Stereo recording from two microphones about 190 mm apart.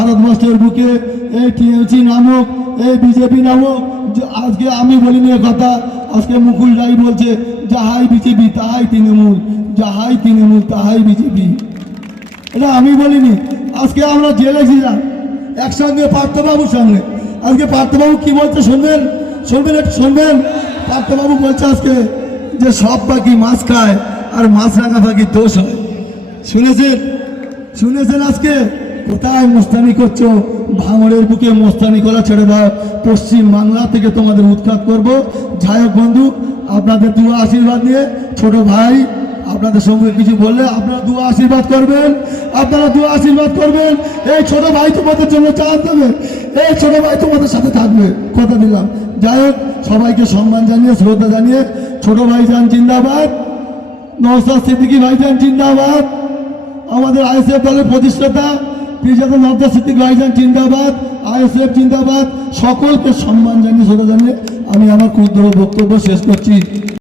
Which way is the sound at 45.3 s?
50° right (ahead or behind).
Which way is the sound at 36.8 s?
50° right (ahead or behind).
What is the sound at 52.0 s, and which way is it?
A man's voice, 40° right (ahead or behind).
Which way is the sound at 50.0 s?
50° right (ahead or behind).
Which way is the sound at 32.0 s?
45° right (ahead or behind).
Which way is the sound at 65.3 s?
60° left (ahead or behind).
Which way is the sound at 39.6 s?
50° right (ahead or behind).